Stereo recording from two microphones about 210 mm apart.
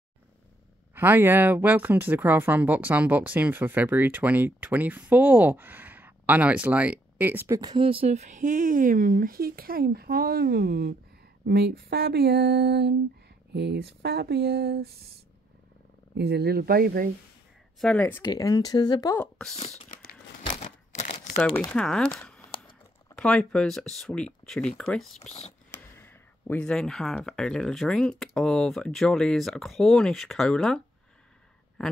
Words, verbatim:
Hiya, welcome to the Craft Runbox unboxing for February twenty twenty-four. I know it's late. It's because of him. He came home. Meet Fabian. He's Fabius. He's a little baby. So let's get into the box. So we have Piper's Sweet Chili Crisps. We then have a little drink of Jolly's Cornish Cola. And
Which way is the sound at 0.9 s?
10° right (ahead or behind).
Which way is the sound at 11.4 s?
50° right (ahead or behind).